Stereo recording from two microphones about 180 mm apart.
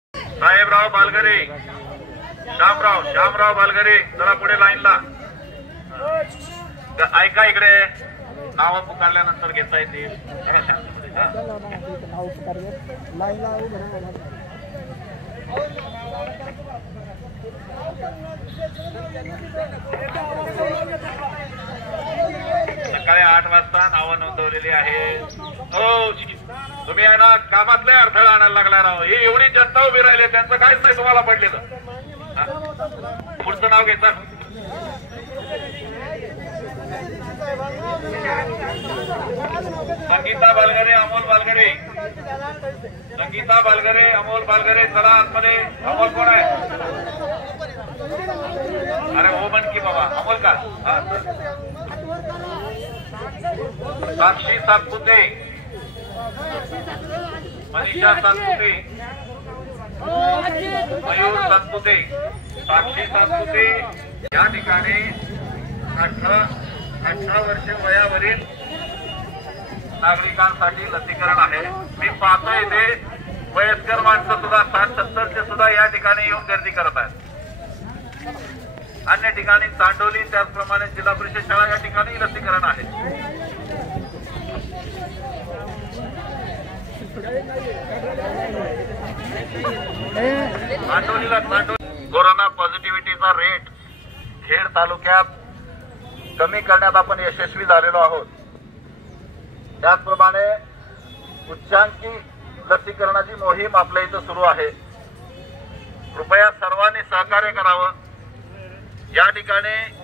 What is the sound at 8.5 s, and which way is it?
A man's voice, 25° right (ahead or behind).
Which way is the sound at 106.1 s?
10° right (ahead or behind).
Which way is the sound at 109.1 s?
5° right (ahead or behind).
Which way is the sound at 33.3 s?
35° right (ahead or behind).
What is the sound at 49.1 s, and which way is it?
Speech, 35° right (ahead or behind).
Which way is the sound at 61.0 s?
25° right (ahead or behind).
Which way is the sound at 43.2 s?
35° right (ahead or behind).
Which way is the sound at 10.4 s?
50° right (ahead or behind).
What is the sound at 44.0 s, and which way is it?
Speech, 35° right (ahead or behind).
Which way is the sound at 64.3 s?
70° right (ahead or behind).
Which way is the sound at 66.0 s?
70° right (ahead or behind).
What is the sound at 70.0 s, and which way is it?
Speech, 30° right (ahead or behind).